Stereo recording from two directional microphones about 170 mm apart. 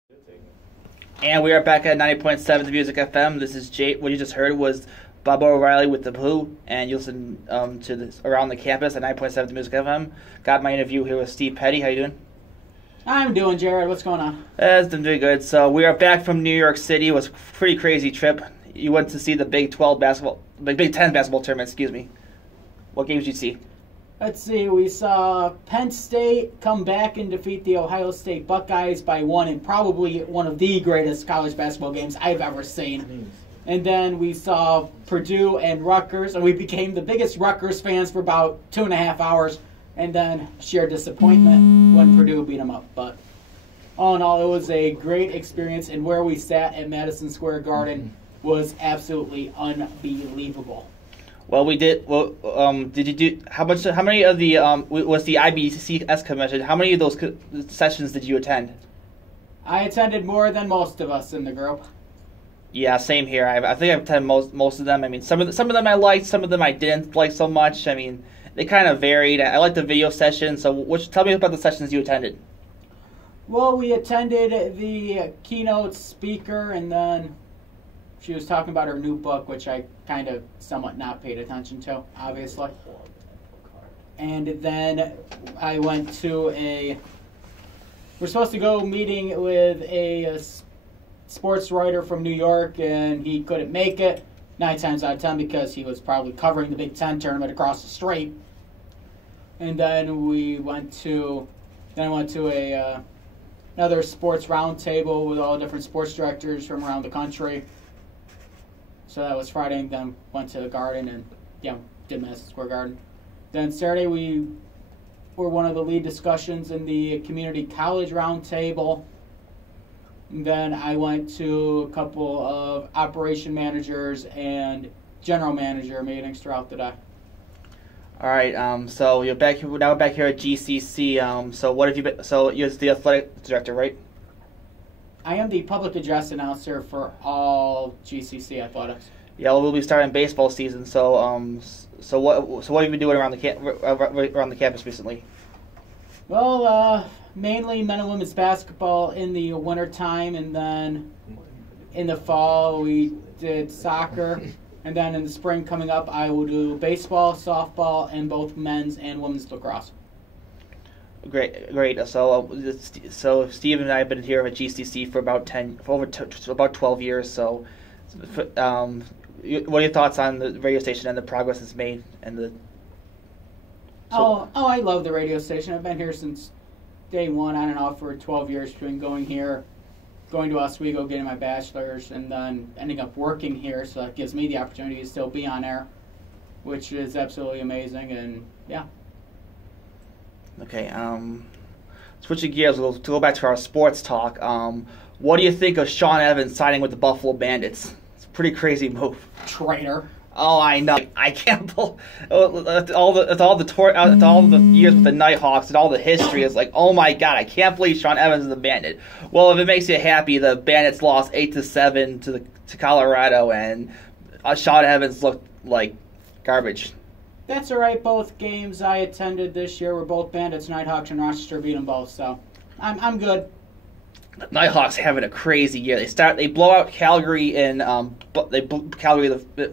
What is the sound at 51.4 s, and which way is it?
Speech, 5° left (ahead or behind).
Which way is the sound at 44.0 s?
35° right (ahead or behind).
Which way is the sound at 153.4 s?
35° right (ahead or behind).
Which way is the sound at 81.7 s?
35° right (ahead or behind).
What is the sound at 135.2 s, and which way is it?
Speech, 35° right (ahead or behind).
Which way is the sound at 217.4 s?
35° right (ahead or behind).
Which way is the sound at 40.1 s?
35° right (ahead or behind).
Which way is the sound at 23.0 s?
5° left (ahead or behind).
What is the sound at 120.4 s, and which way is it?
Speech, 35° right (ahead or behind).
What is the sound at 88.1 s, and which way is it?
Speech, 35° right (ahead or behind).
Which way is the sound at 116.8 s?
35° right (ahead or behind).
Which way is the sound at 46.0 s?
35° right (ahead or behind).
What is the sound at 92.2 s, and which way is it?
Speech, 40° right (ahead or behind).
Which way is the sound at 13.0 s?
40° right (ahead or behind).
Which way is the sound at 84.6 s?
40° right (ahead or behind).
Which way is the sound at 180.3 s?
35° right (ahead or behind).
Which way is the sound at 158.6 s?
40° right (ahead or behind).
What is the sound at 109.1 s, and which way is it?
Speech, 35° right (ahead or behind).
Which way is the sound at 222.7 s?
35° right (ahead or behind).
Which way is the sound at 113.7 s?
35° right (ahead or behind).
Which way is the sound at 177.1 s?
40° right (ahead or behind).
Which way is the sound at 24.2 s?
35° right (ahead or behind).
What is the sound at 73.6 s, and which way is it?
Speech, 35° right (ahead or behind).